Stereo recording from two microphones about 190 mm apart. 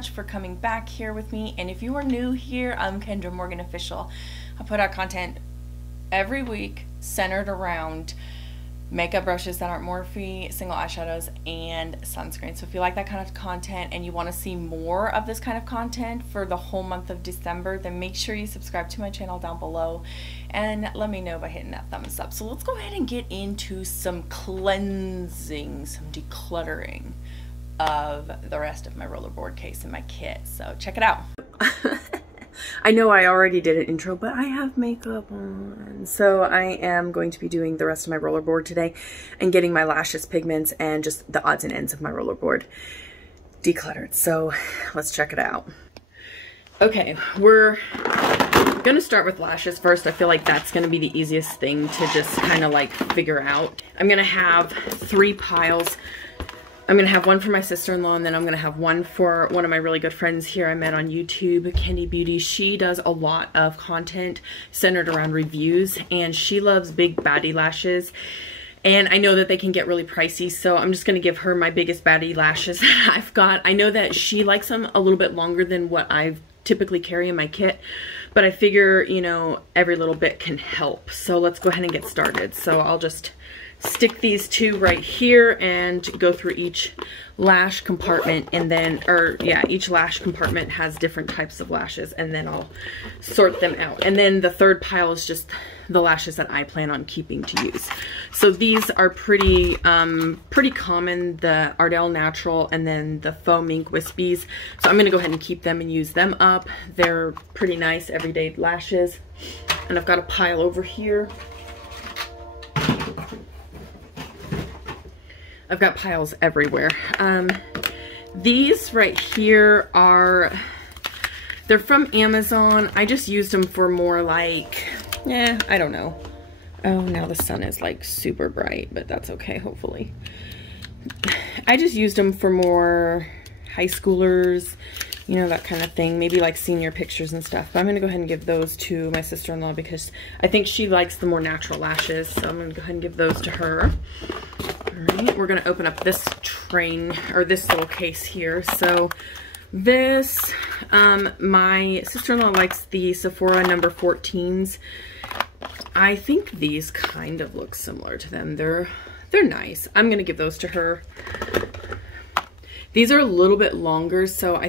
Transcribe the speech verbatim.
for coming back here with me. And if you are new here, I'm Kendra Morgan Official. I put out content every week centered around makeup brushes that aren't Morphe, single eyeshadows, and sunscreen. So if you like that kind of content and you want to see more of this kind of content for the whole month of December, then make sure you subscribe to my channel down below and let me know by hitting that thumbs up. So let's go ahead and get into some cleansing, some decluttering of the rest of my rollerboard case in my kit. So check it out. I know I already did an intro, but I have makeup on. So I am going to be doing the rest of my rollerboard today and getting my lashes, pigments, and just the odds and ends of my rollerboard decluttered. So let's check it out. Okay, we're going to start with lashes first. I feel like that's going to be the easiest thing to just kind of like figure out. I'm going to have three piles. I'm going to have one for my sister-in-law, and then I'm going to have one for one of my really good friends here I met on YouTube, Kendi Beauty. She does a lot of content centered around reviews, and she loves big baddie lashes. And I know that they can get really pricey, so I'm just going to give her my biggest baddie lashes that I've got. I know that she likes them a little bit longer than what I've typically carry in my kit, but I figure, you know, every little bit can help. So let's go ahead and get started. So I'll just stick these two right here and go through each lash compartment, and then, or yeah, each lash compartment has different types of lashes, and then I'll sort them out. And then the third pile is just the lashes that I plan on keeping to use. So these are pretty um, pretty common, the Ardell Natural and then the Faux Mink Wispies. So I'm gonna go ahead and keep them and use them up. They're pretty nice everyday lashes. And I've got a pile over here. I've got piles everywhere. Um, these right here are, they're from Amazon. I just used them for more like, yeah, I don't know. Oh, now the sun is like super bright, but that's okay, hopefully. I just used them for more high schoolers, you know, that kind of thing. Maybe like senior pictures and stuff. But I'm going to go ahead and give those to my sister-in-law because I think she likes the more natural lashes. So I'm going to go ahead and give those to her. All right, we're going to open up this train, or this little case here. So this, um, my sister-in-law likes the Sephora number fourteens. I think these kind of look similar to them. They're, they're nice. I'm going to give those to her. These are a little bit longer, so I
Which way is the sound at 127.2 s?
45° left (ahead or behind).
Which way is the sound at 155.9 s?
60° left (ahead or behind).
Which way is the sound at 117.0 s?
90° left.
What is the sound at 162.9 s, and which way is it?
Speech, 55° left (ahead or behind).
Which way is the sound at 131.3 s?
65° left (ahead or behind).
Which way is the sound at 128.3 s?
50° left (ahead or behind).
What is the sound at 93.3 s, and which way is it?
Speech, 90° left.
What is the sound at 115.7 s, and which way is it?
Speech, 65° left (ahead or behind).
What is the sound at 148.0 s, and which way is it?
Speech, 70° left (ahead or behind).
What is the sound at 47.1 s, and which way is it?
Speech, 90° left.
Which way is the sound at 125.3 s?
55° left (ahead or behind).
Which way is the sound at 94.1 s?
90° left.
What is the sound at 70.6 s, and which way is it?
Speech, 85° left.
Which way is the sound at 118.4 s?
80° left.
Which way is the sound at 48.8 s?
90° left.